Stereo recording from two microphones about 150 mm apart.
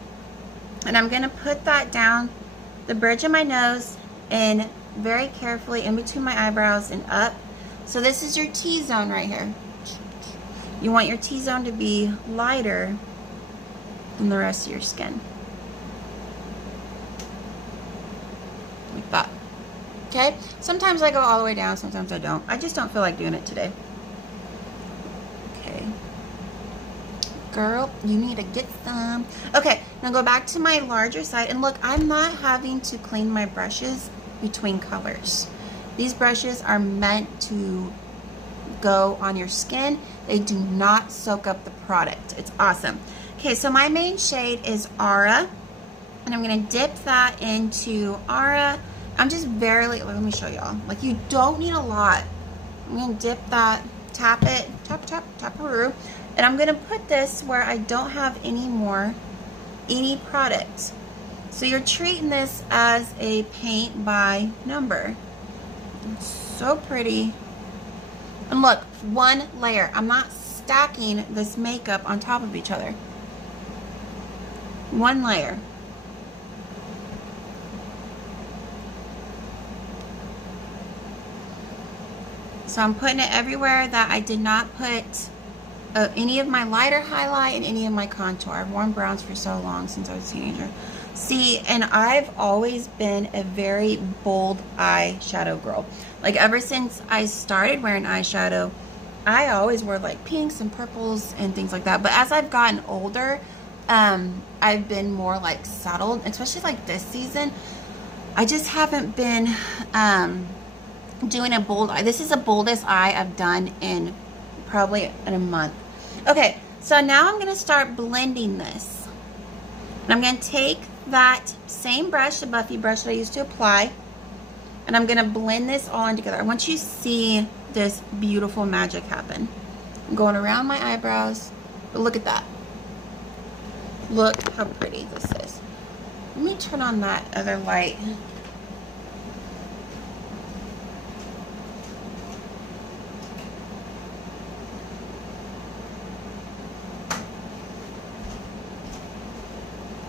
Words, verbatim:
And I'm going to put that down the bridge of my nose and very carefully in between my eyebrows and up. So this is your T-zone right here. You want your T-zone to be lighter than the rest of your skin. Like that. Okay? Sometimes I go all the way down, sometimes I don't. I just don't feel like doing it today. Okay. Girl, you need to get some. Okay, now go back to my larger side. And look, I'm not having to clean my brushes between colors. These brushes are meant to go on your skin. They do not soak up the product. It's awesome. Okay, so my main shade is Aura. And I'm going to dip that into Aura. I'm just barely, let me show y'all. Like, you don't need a lot. I'm going to dip that, tap it, tap, tap, tap-a-roo. And I'm going to put this where I don't have any more, any product. So you're treating this as a paint by number. It's so pretty. And look, one layer. I'm not stacking this makeup on top of each other. One layer. So I'm putting it everywhere that I did not put uh, any of my lighter highlight and any of my contour. I've worn browns for so long since I was a teenager. See, and I've always been a very bold eyeshadow girl. Like, ever since I started wearing eyeshadow, I always wore like pinks and purples and things like that. But as I've gotten older, um, I've been more like settled, especially like this season. I just haven't been um, doing a bold eye. This is the boldest eye I've done in probably in a month. Okay, so now I'm going to start blending this. And I'm going to take that same brush, the Buffy brush that I used to apply, and I'm going to blend this all in together. I want you to see this beautiful magic happen. I'm going around my eyebrows, but look at that. Look how pretty this is. Let me turn on that other light.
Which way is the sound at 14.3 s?
15° right (ahead or behind).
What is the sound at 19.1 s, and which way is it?
A woman's voice, 10° right (ahead or behind).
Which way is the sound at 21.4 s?
20° right (ahead or behind).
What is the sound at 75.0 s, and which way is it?
A woman's voice, 10° right (ahead or behind).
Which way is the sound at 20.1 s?
25° right (ahead or behind).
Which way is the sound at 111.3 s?
5° right (ahead or behind).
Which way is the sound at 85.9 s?
10° right (ahead or behind).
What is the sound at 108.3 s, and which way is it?
A woman's voice, 15° right (ahead or behind).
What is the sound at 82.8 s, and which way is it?
A woman's voice, 15° right (ahead or behind).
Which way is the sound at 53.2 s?
25° right (ahead or behind).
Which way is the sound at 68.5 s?
20° right (ahead or behind).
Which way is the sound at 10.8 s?
15° right (ahead or behind).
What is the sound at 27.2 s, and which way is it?
A woman's voice, 25° right (ahead or behind).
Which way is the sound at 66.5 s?
15° right (ahead or behind).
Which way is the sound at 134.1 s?
25° right (ahead or behind).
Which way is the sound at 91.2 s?
15° right (ahead or behind).